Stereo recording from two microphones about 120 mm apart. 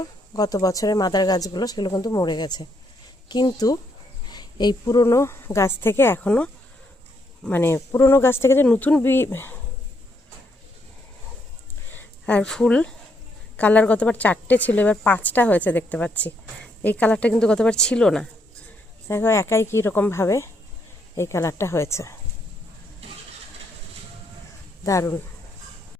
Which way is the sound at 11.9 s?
10° left (ahead or behind).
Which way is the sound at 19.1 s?
20° left (ahead or behind).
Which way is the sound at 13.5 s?
10° left (ahead or behind).